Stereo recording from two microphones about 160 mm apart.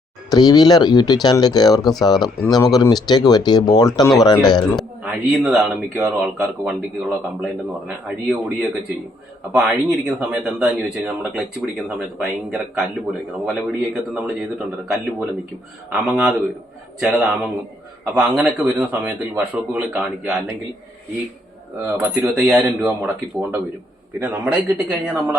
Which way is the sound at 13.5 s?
Centre (ahead or behind).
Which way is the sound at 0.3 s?
25° left (ahead or behind).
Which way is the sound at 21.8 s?
15° right (ahead or behind).